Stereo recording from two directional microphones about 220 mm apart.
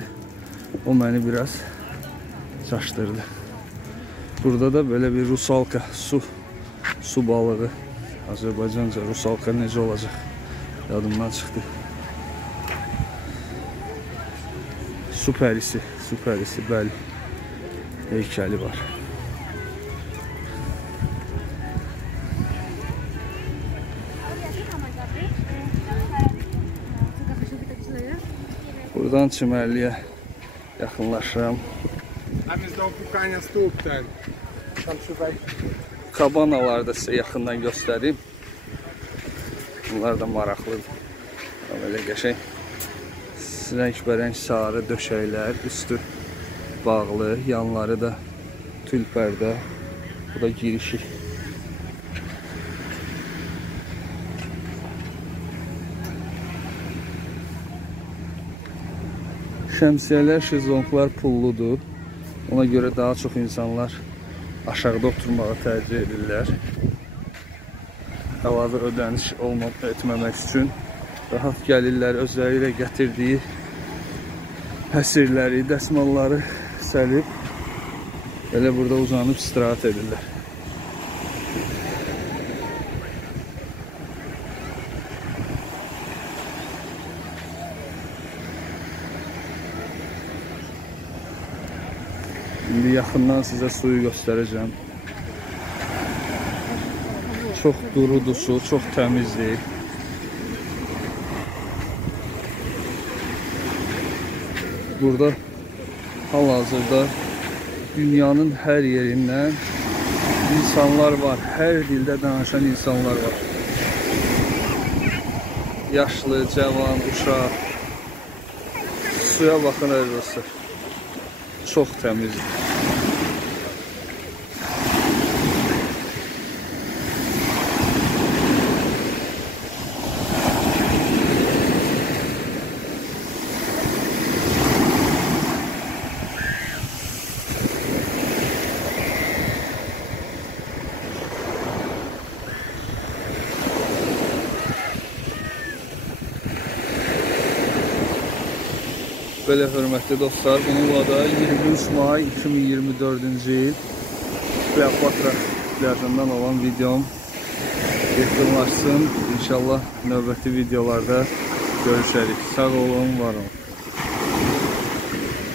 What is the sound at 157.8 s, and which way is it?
Waves, 45° right (ahead or behind).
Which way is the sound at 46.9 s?
Centre (ahead or behind).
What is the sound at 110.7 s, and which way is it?
Speech, 10° right (ahead or behind).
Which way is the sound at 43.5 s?
5° left (ahead or behind).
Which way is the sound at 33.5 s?
50° right (ahead or behind).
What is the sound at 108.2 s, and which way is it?
Speech, 5° right (ahead or behind).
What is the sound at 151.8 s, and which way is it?
Speech, 15° right (ahead or behind).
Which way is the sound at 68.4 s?
10° right (ahead or behind).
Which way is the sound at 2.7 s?
5° right (ahead or behind).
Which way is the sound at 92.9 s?
15° right (ahead or behind).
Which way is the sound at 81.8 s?
50° left (ahead or behind).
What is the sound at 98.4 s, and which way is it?
Speech, 5° right (ahead or behind).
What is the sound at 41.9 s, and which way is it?
Speech, centre (ahead or behind).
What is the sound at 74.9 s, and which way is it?
Speech, 10° right (ahead or behind).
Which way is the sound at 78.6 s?
5° right (ahead or behind).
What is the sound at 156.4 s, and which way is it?
Speech, 10° right (ahead or behind).